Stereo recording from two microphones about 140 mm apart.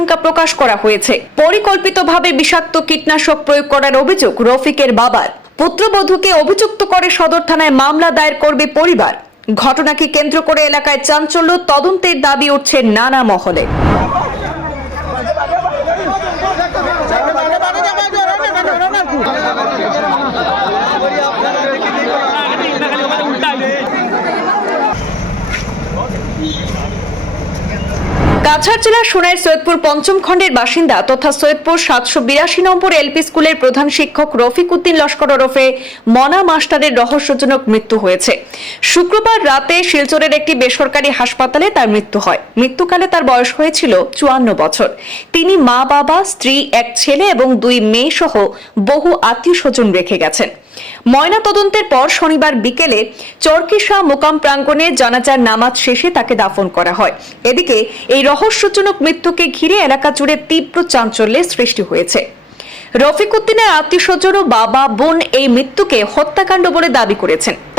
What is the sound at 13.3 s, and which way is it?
Speech, 25° left (ahead or behind).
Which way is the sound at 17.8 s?
30° left (ahead or behind).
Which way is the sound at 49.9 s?
15° left (ahead or behind).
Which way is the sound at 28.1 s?
Centre (ahead or behind).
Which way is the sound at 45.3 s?
10° left (ahead or behind).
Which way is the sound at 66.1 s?
5° right (ahead or behind).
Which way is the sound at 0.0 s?
5° left (ahead or behind).